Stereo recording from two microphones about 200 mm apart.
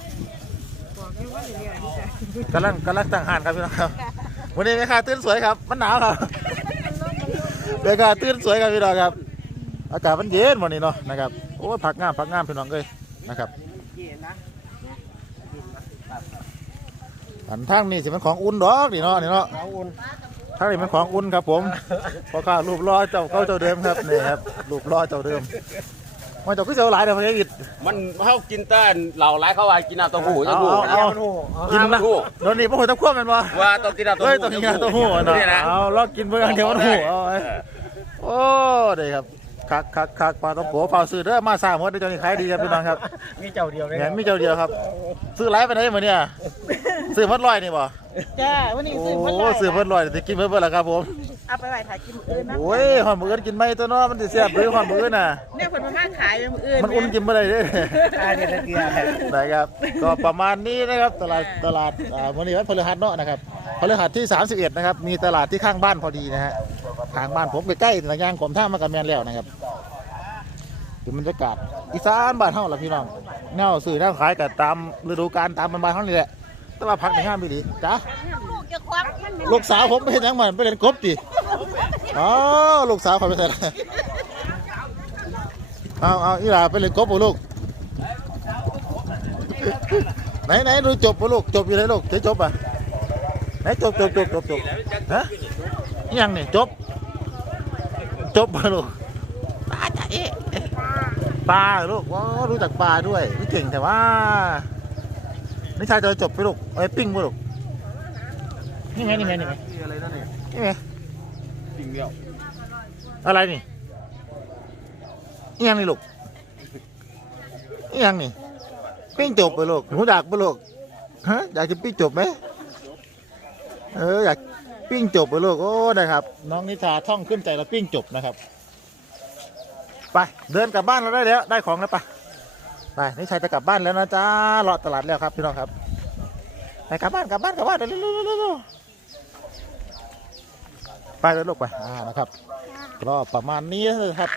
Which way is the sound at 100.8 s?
5° left (ahead or behind).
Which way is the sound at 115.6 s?
15° right (ahead or behind).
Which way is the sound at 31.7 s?
10° right (ahead or behind).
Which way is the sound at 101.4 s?
10° right (ahead or behind).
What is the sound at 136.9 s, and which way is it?
Speech, 15° right (ahead or behind).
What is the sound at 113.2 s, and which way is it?
Speech, 10° right (ahead or behind).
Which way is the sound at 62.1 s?
30° right (ahead or behind).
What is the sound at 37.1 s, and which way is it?
Speech, 10° right (ahead or behind).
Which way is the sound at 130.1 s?
15° right (ahead or behind).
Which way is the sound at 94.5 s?
65° left (ahead or behind).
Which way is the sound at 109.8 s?
15° right (ahead or behind).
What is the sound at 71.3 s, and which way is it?
Speech, 30° right (ahead or behind).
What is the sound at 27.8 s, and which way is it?
A man's voice, 40° right (ahead or behind).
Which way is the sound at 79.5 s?
30° right (ahead or behind).